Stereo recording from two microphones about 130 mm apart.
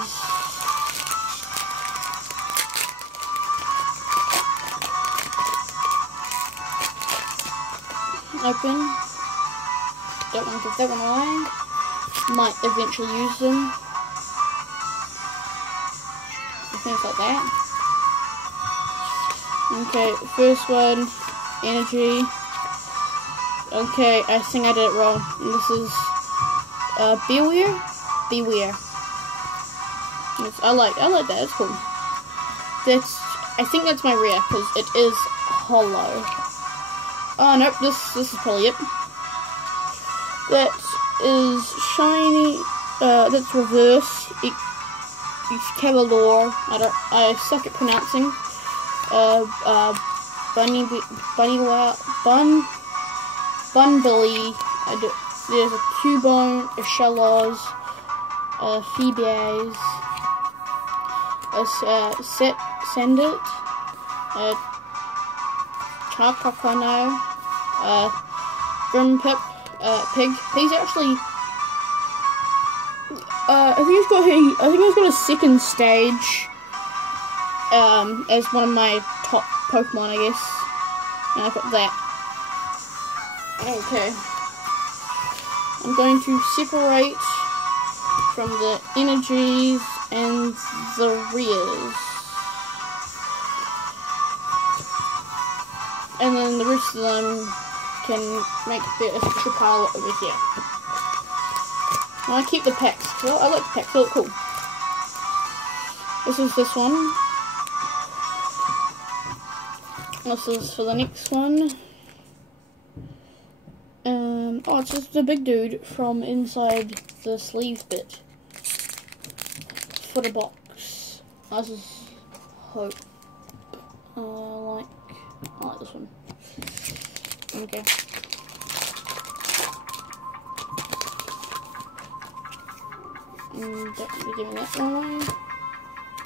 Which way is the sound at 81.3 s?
65° right (ahead or behind).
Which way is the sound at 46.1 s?
55° right (ahead or behind).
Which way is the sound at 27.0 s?
60° right (ahead or behind).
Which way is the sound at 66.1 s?
65° right (ahead or behind).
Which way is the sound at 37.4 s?
65° right (ahead or behind).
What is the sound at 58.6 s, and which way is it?
Speech, 60° right (ahead or behind).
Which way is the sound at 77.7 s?
70° right (ahead or behind).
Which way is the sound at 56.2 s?
75° right (ahead or behind).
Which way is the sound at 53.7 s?
65° right (ahead or behind).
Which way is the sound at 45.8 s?
70° right (ahead or behind).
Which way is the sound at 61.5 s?
70° right (ahead or behind).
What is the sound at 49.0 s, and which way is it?
Speech, 65° right (ahead or behind).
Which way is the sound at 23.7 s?
65° right (ahead or behind).